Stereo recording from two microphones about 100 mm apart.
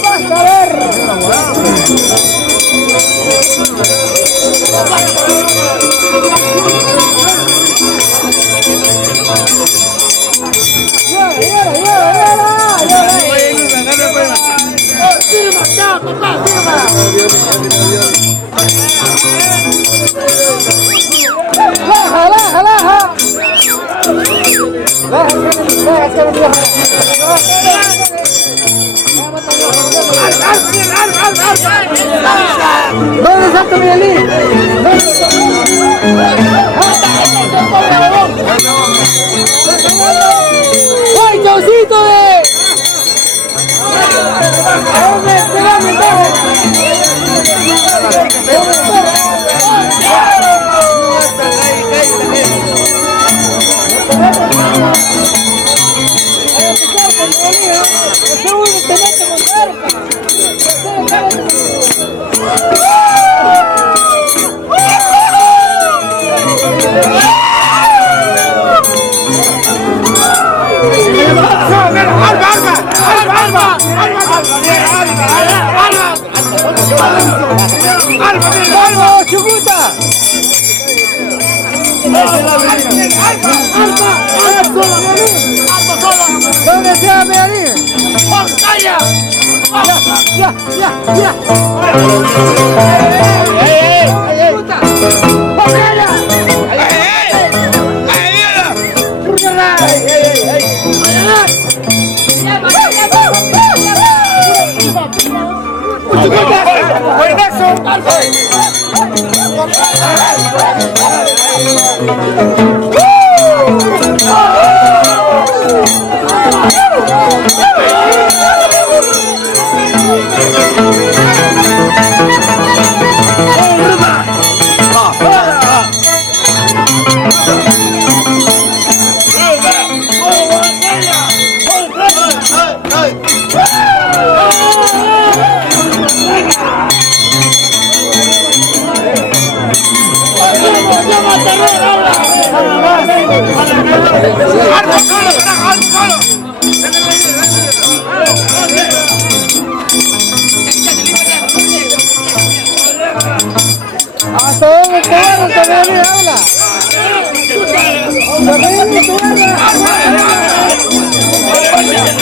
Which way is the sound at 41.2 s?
50° right (ahead or behind).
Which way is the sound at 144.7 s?
5° right (ahead or behind).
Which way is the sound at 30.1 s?
Centre (ahead or behind).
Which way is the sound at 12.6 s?
35° left (ahead or behind).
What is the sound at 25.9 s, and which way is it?
Speech, 50° right (ahead or behind).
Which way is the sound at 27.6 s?
5° left (ahead or behind).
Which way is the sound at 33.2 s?
40° right (ahead or behind).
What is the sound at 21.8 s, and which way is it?
Vehicle, 45° right (ahead or behind).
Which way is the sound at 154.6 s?
45° right (ahead or behind).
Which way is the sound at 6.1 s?
15° right (ahead or behind).